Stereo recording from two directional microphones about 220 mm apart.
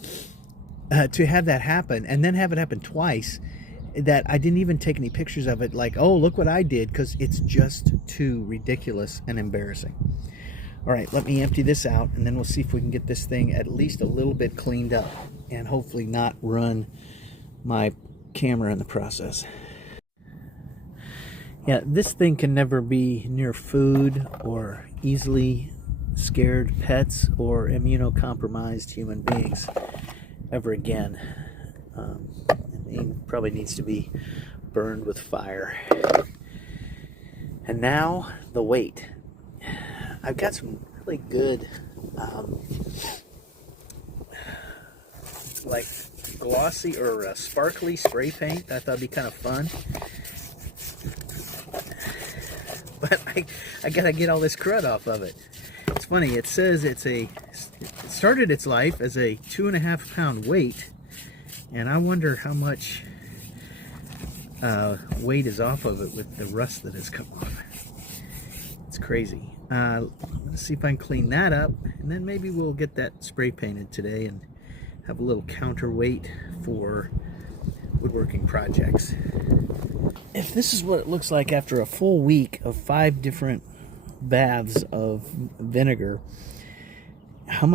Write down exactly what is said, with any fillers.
uh, to have that happen, and then have it happen twice, that I didn't even take any pictures of it, like, oh, look what I did, because it's just too ridiculous and embarrassing. All right, let me empty this out, and then we'll see if we can get this thing at least a little bit cleaned up, and hopefully not run my camera in the process. Yeah, this thing can never be near food or easily scared pets or immunocompromised human beings ever again. Um, it probably needs to be burned with fire. And now the weight. I've got some really good um, like glossy or uh, sparkly spray paint. I thought it'd be kind of fun. But I, I gotta get all this crud off of it. It's funny, it says it's a, it started its life as a two and a half pound weight, and I wonder how much uh, weight is off of it with the rust that has come off. It's crazy. Uh, let's see if I can clean that up, and then maybe we'll get that spray painted today and have a little counterweight for woodworking projects. If this is what it looks like after a full week of five different baths of vinegar, how much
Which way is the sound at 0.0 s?
35° left (ahead or behind).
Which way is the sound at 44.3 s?
50° left (ahead or behind).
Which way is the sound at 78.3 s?
50° left (ahead or behind).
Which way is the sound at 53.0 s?
50° left (ahead or behind).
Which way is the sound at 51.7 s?
10° left (ahead or behind).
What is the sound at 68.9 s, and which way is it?
Speech, 55° left (ahead or behind).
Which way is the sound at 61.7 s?
55° left (ahead or behind).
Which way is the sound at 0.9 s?
35° left (ahead or behind).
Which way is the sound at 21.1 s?
5° left (ahead or behind).